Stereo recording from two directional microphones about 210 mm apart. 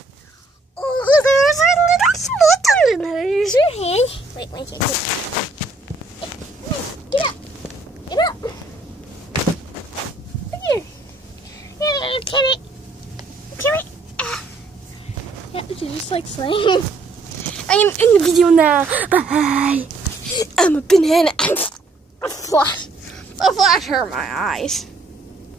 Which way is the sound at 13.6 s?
10° left (ahead or behind).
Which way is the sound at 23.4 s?
Centre (ahead or behind).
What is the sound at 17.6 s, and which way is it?
Speech, 5° left (ahead or behind).